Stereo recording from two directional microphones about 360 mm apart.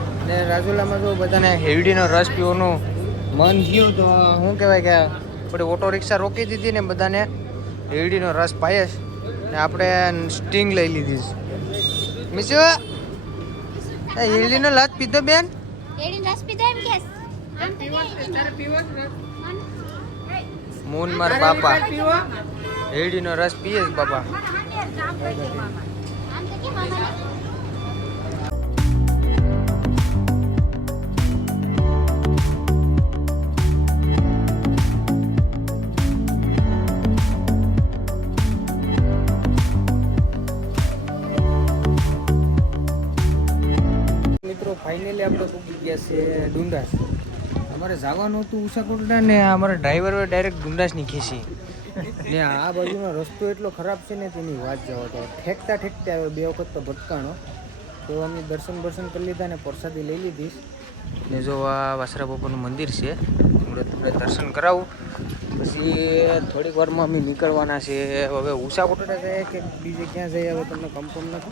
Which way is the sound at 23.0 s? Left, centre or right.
Centre.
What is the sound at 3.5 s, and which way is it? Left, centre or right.
Speech, left.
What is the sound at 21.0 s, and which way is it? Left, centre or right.
Speech, centre.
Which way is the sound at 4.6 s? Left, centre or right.
Centre.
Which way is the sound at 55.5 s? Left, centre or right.
Centre.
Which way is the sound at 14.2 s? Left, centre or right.
Centre.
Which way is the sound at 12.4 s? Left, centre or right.
Centre.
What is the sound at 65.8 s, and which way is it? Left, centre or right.
Speech, centre.